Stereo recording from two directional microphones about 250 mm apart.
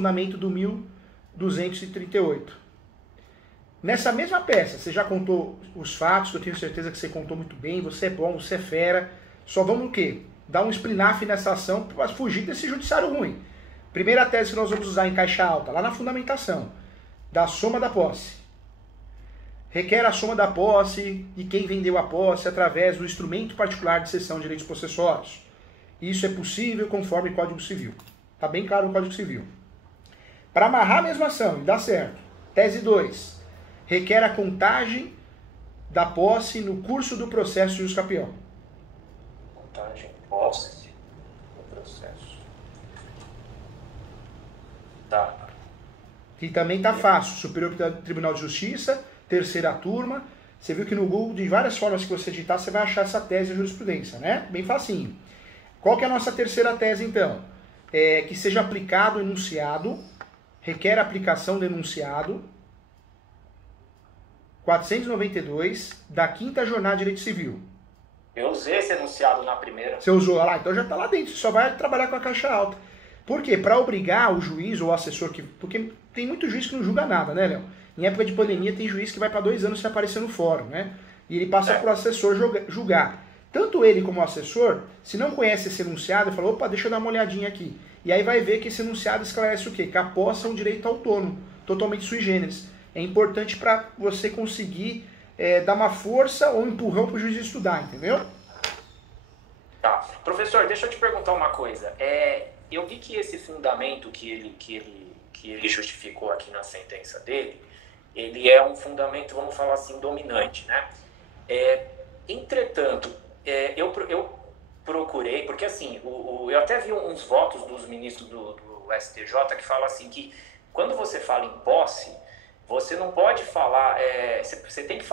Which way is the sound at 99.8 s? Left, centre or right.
Right.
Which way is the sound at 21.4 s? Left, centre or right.
Centre.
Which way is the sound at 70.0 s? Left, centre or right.
Centre.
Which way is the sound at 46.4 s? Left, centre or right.
Centre.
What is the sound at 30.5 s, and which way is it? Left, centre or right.
Speech, centre.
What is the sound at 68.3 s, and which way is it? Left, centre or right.
Speech, right.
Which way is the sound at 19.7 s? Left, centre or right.
Centre.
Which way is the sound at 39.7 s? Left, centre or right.
Right.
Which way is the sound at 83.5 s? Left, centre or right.
Centre.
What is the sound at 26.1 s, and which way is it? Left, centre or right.
Speech, centre.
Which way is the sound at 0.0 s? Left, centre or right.
Centre.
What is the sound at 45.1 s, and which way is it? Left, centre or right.
A man's voice, right.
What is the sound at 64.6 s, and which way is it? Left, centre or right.
Speech, centre.